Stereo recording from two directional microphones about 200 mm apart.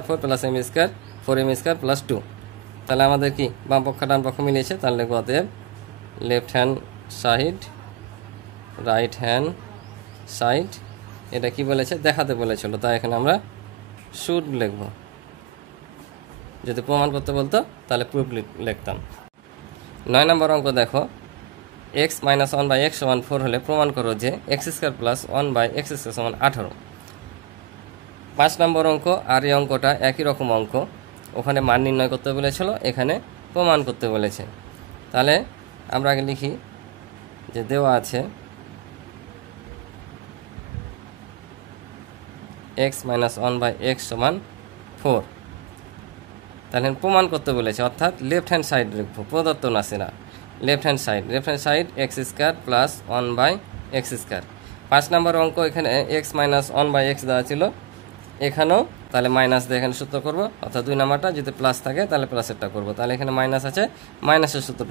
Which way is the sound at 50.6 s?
55° right (ahead or behind).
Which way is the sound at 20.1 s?
55° right (ahead or behind).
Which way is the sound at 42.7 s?
55° right (ahead or behind).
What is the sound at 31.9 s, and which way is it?
Speech, 45° right (ahead or behind).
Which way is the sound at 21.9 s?
50° right (ahead or behind).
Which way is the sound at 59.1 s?
55° right (ahead or behind).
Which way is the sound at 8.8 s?
40° right (ahead or behind).